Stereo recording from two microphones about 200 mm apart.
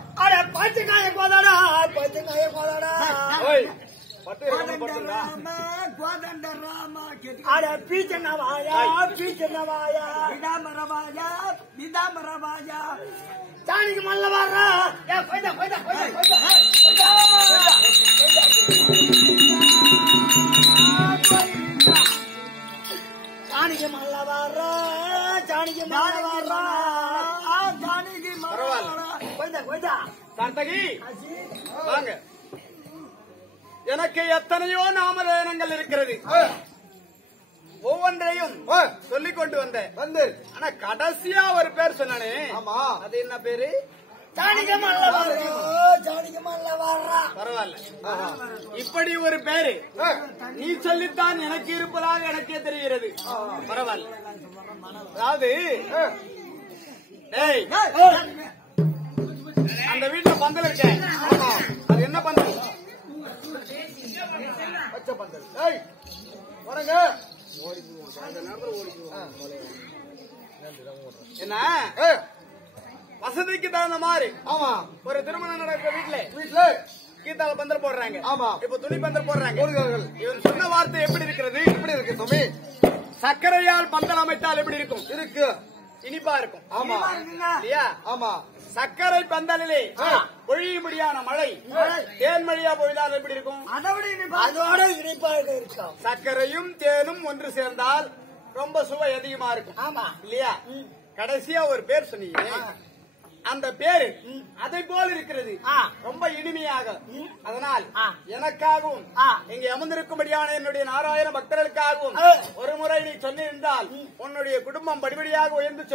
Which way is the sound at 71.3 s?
Centre (ahead or behind).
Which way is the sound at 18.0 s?
Centre (ahead or behind).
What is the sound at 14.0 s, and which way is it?
A man's voice, 10° right (ahead or behind).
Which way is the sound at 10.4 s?
10° left (ahead or behind).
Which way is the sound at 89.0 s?
Centre (ahead or behind).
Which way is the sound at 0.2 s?
10° right (ahead or behind).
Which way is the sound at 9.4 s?
10° right (ahead or behind).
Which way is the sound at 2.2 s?
25° right (ahead or behind).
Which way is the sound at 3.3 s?
10° left (ahead or behind).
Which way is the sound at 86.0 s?
Centre (ahead or behind).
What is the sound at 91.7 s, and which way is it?
Speech, 10° left (ahead or behind).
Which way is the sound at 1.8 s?
5° right (ahead or behind).